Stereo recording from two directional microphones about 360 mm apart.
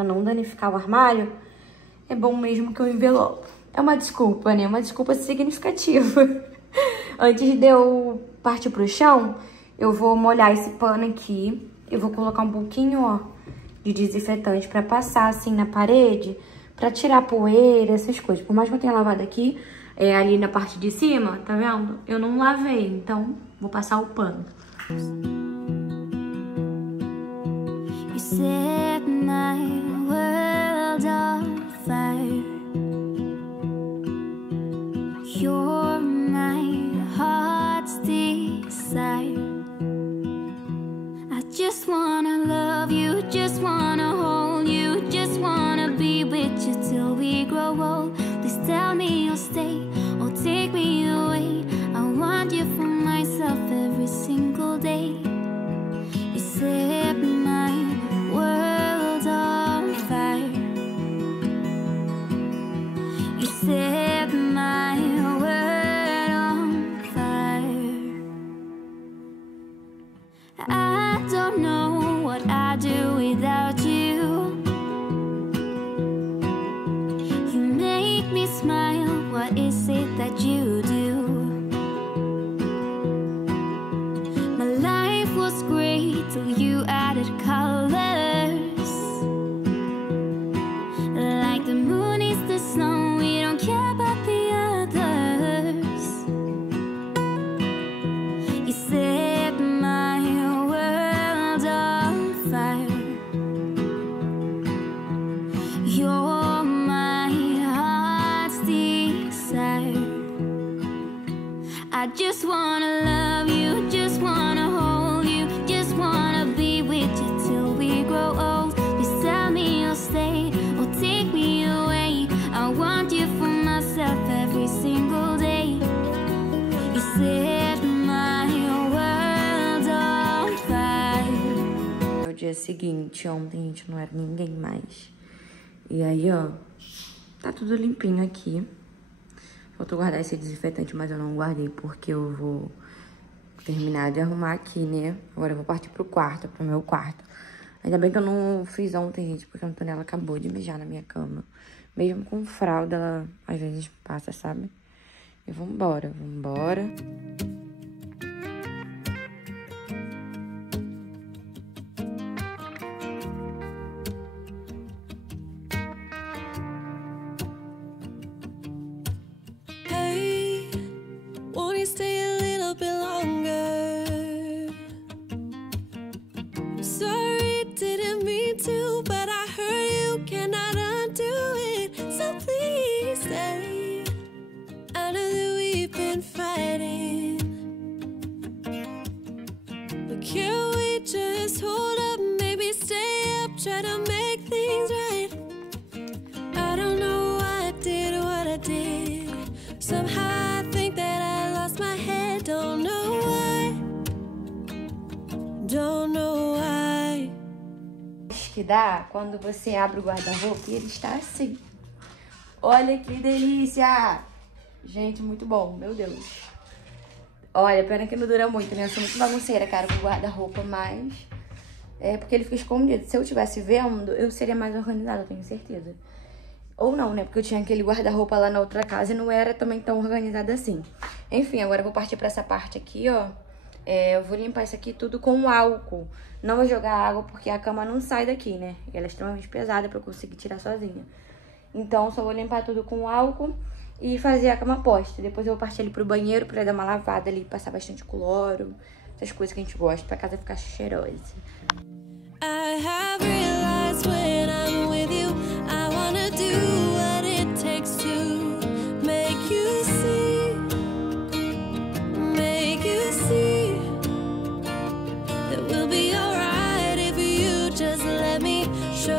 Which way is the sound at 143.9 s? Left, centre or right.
Centre.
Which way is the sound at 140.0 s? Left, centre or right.
Centre.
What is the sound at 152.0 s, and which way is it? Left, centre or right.
A woman's voice, centre.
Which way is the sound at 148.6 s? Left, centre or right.
Centre.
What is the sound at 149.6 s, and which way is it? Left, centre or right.
Speech, right.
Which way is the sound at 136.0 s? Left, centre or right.
Centre.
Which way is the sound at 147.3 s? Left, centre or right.
Centre.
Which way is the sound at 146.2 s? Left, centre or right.
Centre.